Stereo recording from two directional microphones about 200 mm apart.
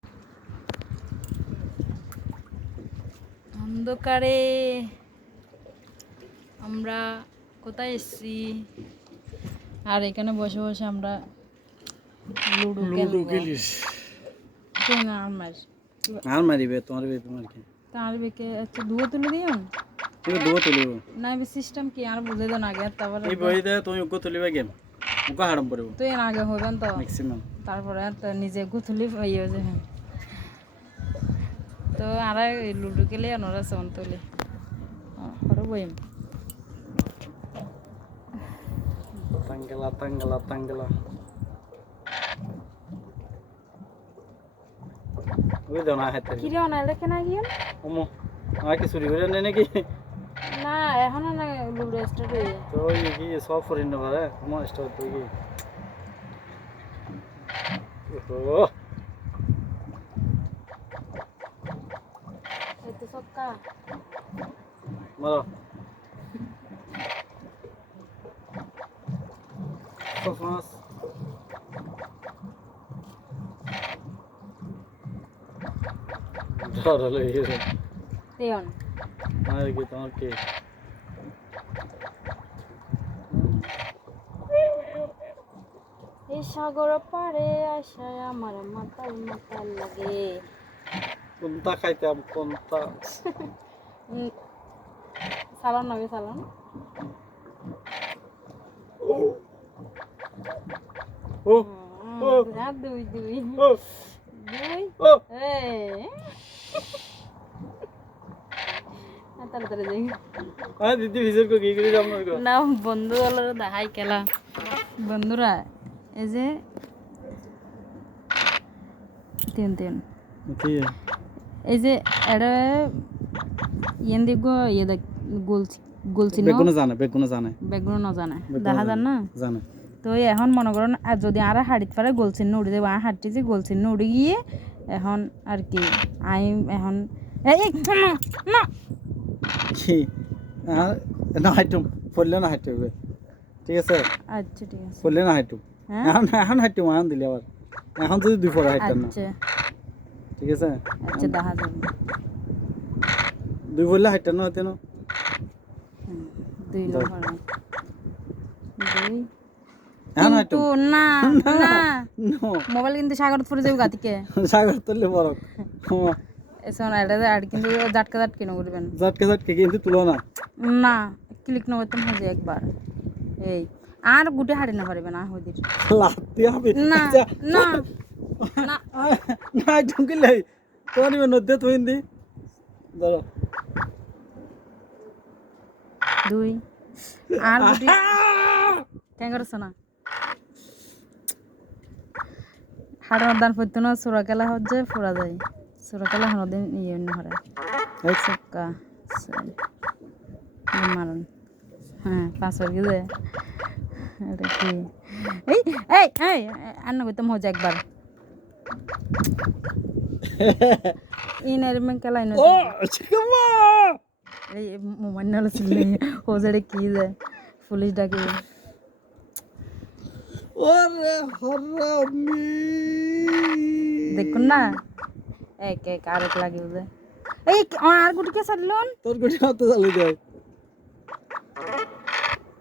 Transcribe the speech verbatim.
অন্ধকারে আমরা কোথায় এসেছি, আর এখানে বসে বসে আমরা লুডো খেলিস কেন আর মার আর মারিবে তোমার বে তোমার কি তার বেকে আচ্ছা দুও তুলে দিও তুমি দুও তুলিও না বে সিস্টেম কি আর বুঝাই দাও না আগে তারপরে এই বই দে তুমি গো তুলিবা গেম ওকা হাড়ম পড়ব তো এর আগে হবেন তো ম্যাক্সিমাম তারপরে তো নিজে গো তুলি হইও যে তো আর লুডো খেলে ওরা সন তুলি হড় বইম tangala tangala tangala ওই দাও না হাতে কি রে না লেখে না গিয়ে ওমো আমাকে চুরি করে নেই নাকি না এখন না লুডো স্টার্ট হই তো এই কি সব ফরিন না ভাই ওমো স্টার্ট হই গই ওহো এত সক্কা মারো Sofas. Dara le yere. Teon. Ay ki tamam ki. এই সাগর পারে আশায় আমার মাতাল মাতাল লাগে কোনটা খাইতাম কোনটা সালাম নাকি সালাম ও ও রাত দুই দুই ও দুই এই আতার তারে যাই আ দিদি ভিজর কো কি করে যাব না বন্ধু হলো দেখাই খেলা বন্ধুরা এই যে তিন তিন ওকে এই যে এড়া ইন দিগো ইয়ে দেখ গোল গোল চিহ্ন বেগুন জানে বেগুন জানে বেগুন না জানে দেখা জান না জানে তো এখন মনে করেন আর যদি আর হাড়িতে পারে গোল চিহ্ন উড়ে দেব আর হাড়টি যে গোল চিহ্ন উড়ে গিয়ে এখন আর কি আই এখন এই না না কি আর না হাইটু পড়লে না হাইটু হবে ঠিক আছে আচ্ছা ঠিক আছে পড়লে না হাইটু এখন এখন হাইটু মান দিলে আবার এখন যদি দুই পড়া হাইটু না আচ্ছা ঠিক আছে আচ্ছা দেখা যাবে দুই পড়লে হাইটু না হতে না দুই নম্বর দুই কিন্তু না না মোবাইল কিন্তু সাগর পড়ে যাবে গাতিকে সাগর তুললে বড় এসন এডা আড কিন্তু ঝটকা ঝটকি ন করবেন ঝটকা ঝটকি কিন্তু তুলো না না ক্লিক ন করতে হবে একবার এই আর গুটে হাড়ি না পারবে না হদির লাতি হবে না না না না ঢুকিলে তোনি নদে তো হিন্দি ধরো দুই আর গুটি কেন করছ না হাড়ার দান পড়তো না সুরা খেলা হচ্ছে ফুরা যায় সুরা খেলা হনদিন ইয়ে না হরে এই সক্কা মারন হ্যাঁ পাঁচ বার গেছে এটা কি এই এই এই আন্ন কইতাম হচ্ছে একবার ইনার মেন খেলা ইনো ও চিকমা এই মোবাইল নাল ছিলে হোজারে কি যায় পুলিশ ডাকে ওরে হরামি দেখুন না এক এক আরেক লাগে বুঝে এই আর গুটি কে ছাড়লন তোর গুটি হাতে চালু যায়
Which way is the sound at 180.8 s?
10° left (ahead or behind).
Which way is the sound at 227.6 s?
10° right (ahead or behind).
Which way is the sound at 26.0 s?
15° right (ahead or behind).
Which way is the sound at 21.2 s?
20° right (ahead or behind).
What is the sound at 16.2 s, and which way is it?
Speech, 10° left (ahead or behind).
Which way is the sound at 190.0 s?
10° left (ahead or behind).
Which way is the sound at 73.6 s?
Centre (ahead or behind).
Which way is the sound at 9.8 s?
25° right (ahead or behind).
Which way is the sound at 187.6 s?
20° left (ahead or behind).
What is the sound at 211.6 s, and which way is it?
Speech, 10° right (ahead or behind).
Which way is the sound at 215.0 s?
5° right (ahead or behind).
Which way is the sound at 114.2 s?
20° left (ahead or behind).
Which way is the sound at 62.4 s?
Centre (ahead or behind).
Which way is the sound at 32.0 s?
10° right (ahead or behind).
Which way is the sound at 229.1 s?
55° left (ahead or behind).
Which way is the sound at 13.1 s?
10° left (ahead or behind).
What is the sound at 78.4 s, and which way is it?
Female singing, 10° right (ahead or behind).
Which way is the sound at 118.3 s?
20° left (ahead or behind).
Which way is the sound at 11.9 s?
25° right (ahead or behind).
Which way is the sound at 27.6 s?
15° right (ahead or behind).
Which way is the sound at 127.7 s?
15° right (ahead or behind).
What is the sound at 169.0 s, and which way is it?
Speech, 15° left (ahead or behind).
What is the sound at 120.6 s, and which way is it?
Speech, 25° left (ahead or behind).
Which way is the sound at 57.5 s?
Centre (ahead or behind).